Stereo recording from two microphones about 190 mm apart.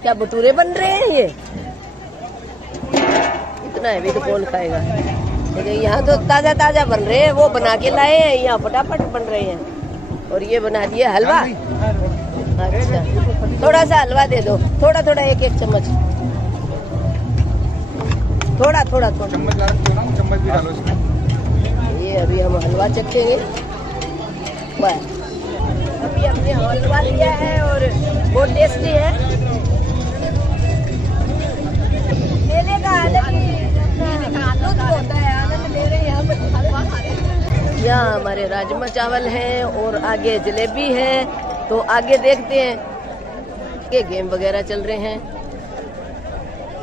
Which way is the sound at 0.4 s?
20° right (ahead or behind).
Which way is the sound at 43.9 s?
5° left (ahead or behind).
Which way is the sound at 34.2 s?
5° left (ahead or behind).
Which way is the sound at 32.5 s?
10° left (ahead or behind).